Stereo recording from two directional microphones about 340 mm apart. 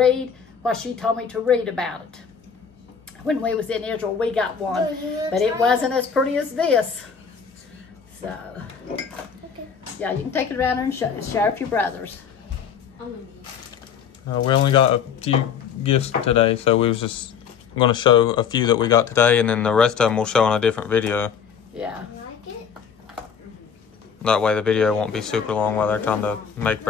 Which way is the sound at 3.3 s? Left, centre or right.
Centre.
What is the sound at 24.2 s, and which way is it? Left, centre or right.
Speech, centre.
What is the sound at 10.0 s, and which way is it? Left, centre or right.
A woman's voice, centre.